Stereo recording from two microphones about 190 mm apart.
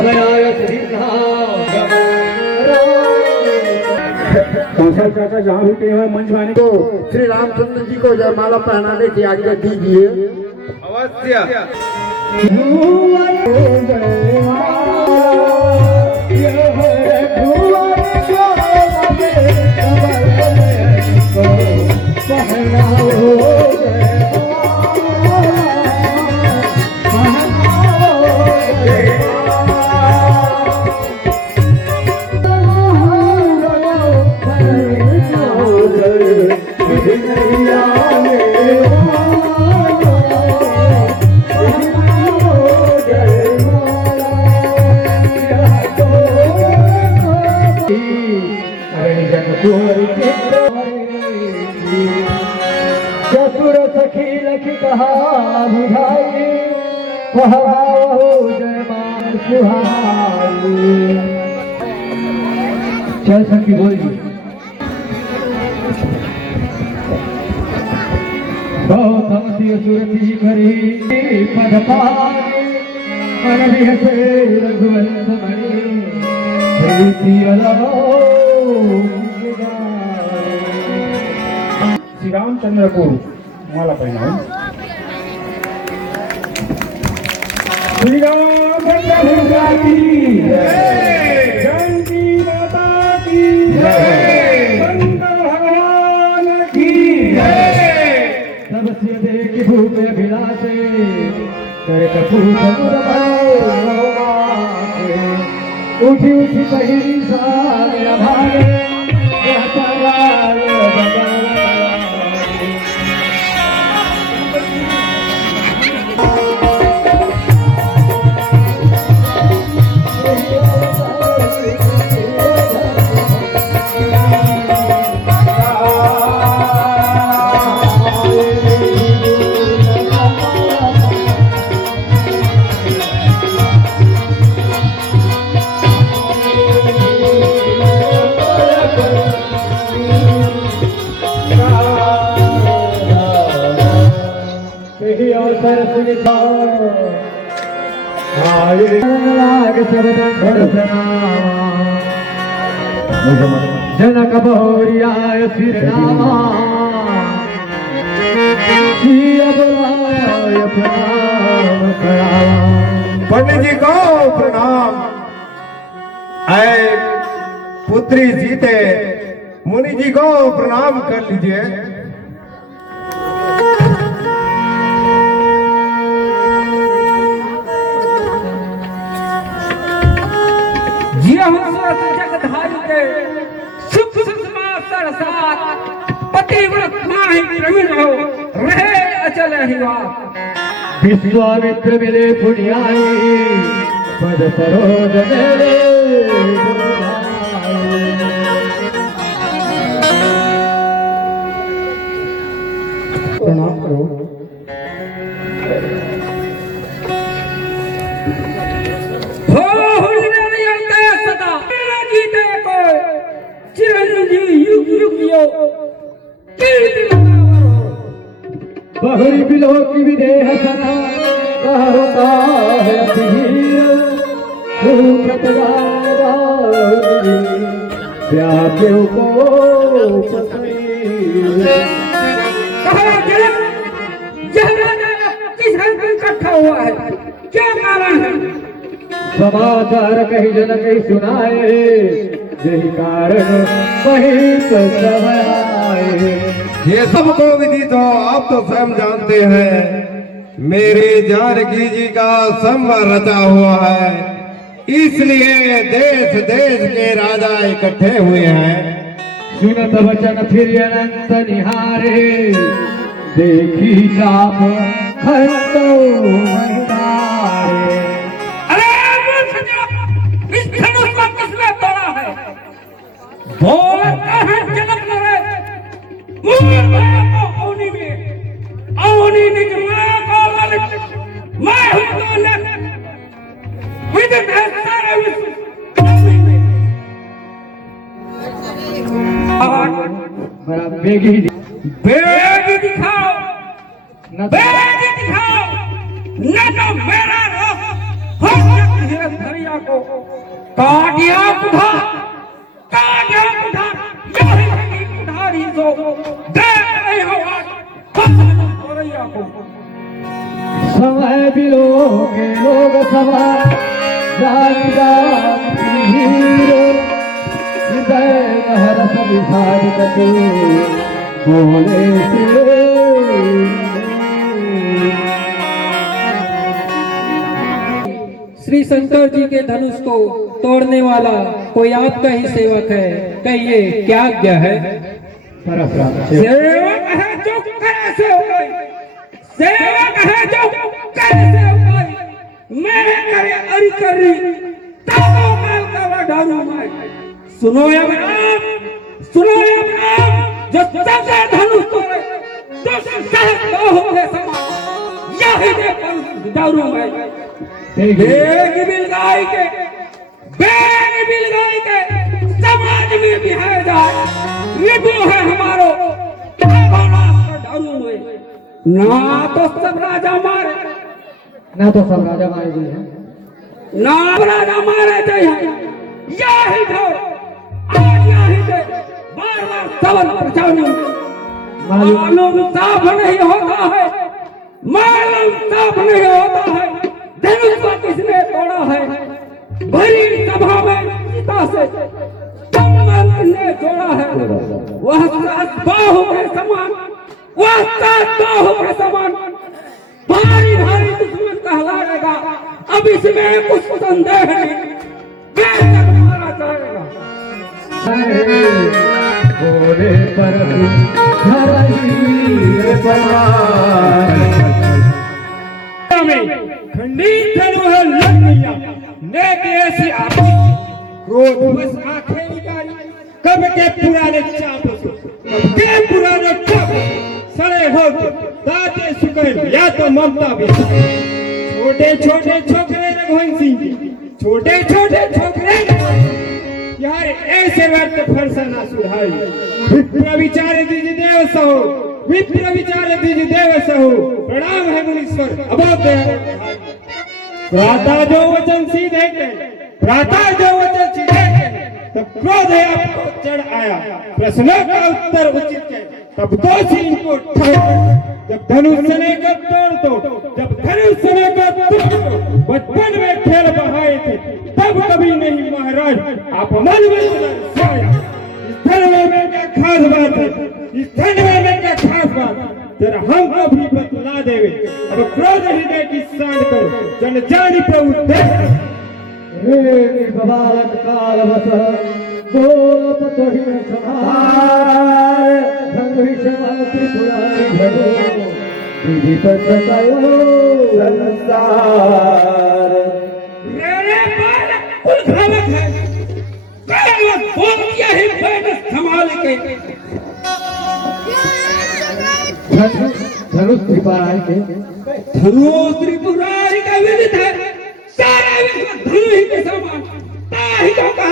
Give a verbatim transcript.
कौशल चाचा जहाँ भी हुए मंच माने को श्री रामचंद्र जी को जयमाला पहनाने की आज्ञा दीजिए। अवश्य। चतुर सखी लखी कहा बुझाई कहराओ जय मां सुहाई। चल सखी बोलिए। गौतम सिंह सुरती करी पद पाए अनभिह से रघुवंश मणि प्रीति अलगो। श्री रामचंद्र को माला पहनाओ। श्री रामचंद्र की जय, जानकी माता की जय, शंकर भगवान की जय। सबसे देख भूप अभिलाषे कर कपूर उठी उठी कहीं सारे भागे जनक बहुरियाय सिरनामा पंडित जी को प्रणाम। आए पुत्री जीते मुनि जी को प्रणाम कर लीजिए। जगधारी के सुख सुषमा सरसात पतिव्रत माहि प्रवीण हो रहे अचल हिवा। विश्वामित्र मिले पुण्याई पद सरोज मेरे। प्रणाम करो। बहुरी बिलो की विदेह सना कहता है प्याप्यों को किस हद इकट्ठा हुआ है, क्या कारण है? समाचार कहीं जन कहीं सुनाए, यही कारण वही तो सब आए। ये सबको विदित हो, आप तो स्वयं जानते हैं मेरे जानकी जी का संवर रचा हुआ है, इसलिए देश देश के राजा इकट्ठे हुए हैं। सुनत वचन फिर अनंत निहारे, देखी चाप खंडो मंडारे। अरे इस धनुष को किसने तोड़ा है? बोलता है जनक नरेश मूल में तो औनी में औनी निकला कौल मैं हूँ तो न विदित है सारे विश्व बड़ा बेगी बेगी दिखाओ बेगी दिखाओ न तो मेरा रोह हो धरिया को काटिया बुधा काटिया बुधा यही बुधारी सो देख रही हो आज धरिया को समय बिलो के लोग सभा जानिदार हीरो हृदय हरस विषाद कटे बोले से श्री शंकर जी के धनुष को तोड़ने वाला कोई आपका ही सेवक है, कहिए क्या आज्ञा है? सेवक है जो कैसे हो गई, सेवक है जो कैसे हो गई, मैं करे अरी करी तबो माल का डारू मैं सुनो अब सुनो अब जो सदा धनुष तोड़े तो सहज हो गए समा यही दे पर डारू मैं बेग बिलगाई के बेग बिलगाई के समाज में बिहार जाए ये तो है हमारो डारू में ना तो सब राजा मारे ना तो सब राजा मारे जी है ना राजा मारे चाहिए यही ढोर आज यही से बार बार सवन प्रचारने मालूम साफ नहीं होता है मालूम साफ नहीं होता है धनुष को किसने तोड़ा है भरी सभा में सीता से कमल ने जोड़ा है वह सात बाहु के समान वह सात बाहु के समान भारी भारी दुश्मन कहलाएगा अब इसमें कुछ संदेह नहीं बेशक मारा जाएगा घोड़े पर धरही परवार खंडित धनु है लड़कियां नेक ऐसी आंखें क्रोध बस आंखें निकाली कब के पुराने चाप कब के पुराने चाप सड़े हो दाते सुकर या तो ममता भी छोटे छोटे छोकरे रघुवंश सिंह जी छोटे छोटे छोकरे यार ऐसे व्यर्थ फरसा ना सुधारी विप्र विचार दीजिए देव सहो विप्र विचार दीजिए देव सहो प्रणाम है मुनीश्वर अबोध्य प्रातः जो वचन सीधे के प्रातः जो वचन सीधे के तब क्रोध है आपको चढ़ आया प्रश्नों का उत्तर उचित है तब तो सी इनको जब धनुष ने कर तोड़ तो जब धनुष ने कर तोड़ बचपन में खेल बहाए थे तब कभी नहीं महाराज आप मन में इस धनुष में क्या खास बात है इस धनुष में क्या खास बात जरा हमको भी बतला देवे अब क्रोध हृदय की शान कर जन जानी प्रभु देख रे बालक काल बस बोलत तो ही समार धन विषय त्रिपुरारी भगो विधि सत्यो संसार मेरे बालक कुल घालक है काल बोल क्या ही बैठ संभाल के धनुष त्रिपुरारी के धनुष त्रिपुरारी का विदित है सारा विश्व धनु ही के समान ताहि को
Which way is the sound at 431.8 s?
35° left (ahead or behind).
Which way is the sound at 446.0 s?
35° left (ahead or behind).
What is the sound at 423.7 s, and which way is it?
Speech, 40° left (ahead or behind).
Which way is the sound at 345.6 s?
50° left (ahead or behind).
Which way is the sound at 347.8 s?
50° left (ahead or behind).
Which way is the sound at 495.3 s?
50° left (ahead or behind).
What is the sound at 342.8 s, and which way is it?
A man's voice, 45° left (ahead or behind).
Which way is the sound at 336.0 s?
50° left (ahead or behind).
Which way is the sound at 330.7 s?
45° left (ahead or behind).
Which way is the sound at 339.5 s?
50° left (ahead or behind).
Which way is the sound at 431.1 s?
55° left (ahead or behind).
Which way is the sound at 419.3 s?
30° left (ahead or behind).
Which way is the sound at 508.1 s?
45° left (ahead or behind).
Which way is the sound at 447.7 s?
30° left (ahead or behind).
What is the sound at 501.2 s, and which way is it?
Children playing, 65° left (ahead or behind).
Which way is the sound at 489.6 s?
45° left (ahead or behind).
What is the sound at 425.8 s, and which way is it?
Speech, 40° left (ahead or behind).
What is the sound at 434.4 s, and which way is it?
Speech, 40° left (ahead or behind).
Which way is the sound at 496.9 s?
40° left (ahead or behind).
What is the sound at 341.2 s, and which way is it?
Music, 50° left (ahead or behind).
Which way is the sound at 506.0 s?
45° left (ahead or behind).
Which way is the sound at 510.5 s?
45° left (ahead or behind).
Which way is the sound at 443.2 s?
40° left (ahead or behind).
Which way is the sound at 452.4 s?
35° left (ahead or behind).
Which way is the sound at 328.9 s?
45° left (ahead or behind).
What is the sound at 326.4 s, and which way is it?
Music, 50° left (ahead or behind).